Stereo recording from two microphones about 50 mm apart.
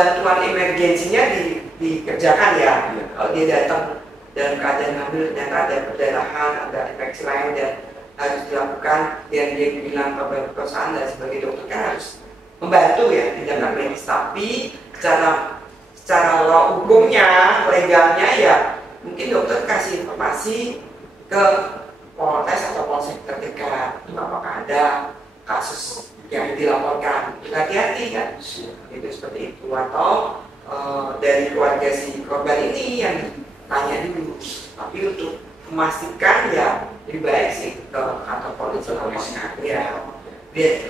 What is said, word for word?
Bantuan emergensinya di, dikerjakan ya. Ya. Kalau dia datang dalam keadaan hamil, ternyata ada perdarahan, ada infeksi lain dan harus dilakukan, dan dia bilang pemerkosaan dan sebagai dokter kan harus membantu ya tindakan medis. Tapi secara secara law hukumnya, legalnya ya mungkin dokter kasih informasi ke Polres atau Polsek terdekat, apakah ada kasus yang dilaporkan. Hati-hati kan, itu seperti itu. Atau uh, dari keluarga si korban ini yang tanya dulu. Tapi untuk memastikan ya lebih baik sih ke kantor polisi, ya.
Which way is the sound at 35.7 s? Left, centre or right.
Centre.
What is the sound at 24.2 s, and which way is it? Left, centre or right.
Speech, centre.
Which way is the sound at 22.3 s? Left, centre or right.
Centre.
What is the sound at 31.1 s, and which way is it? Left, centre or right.
A man's voice, centre.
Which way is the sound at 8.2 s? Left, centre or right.
Centre.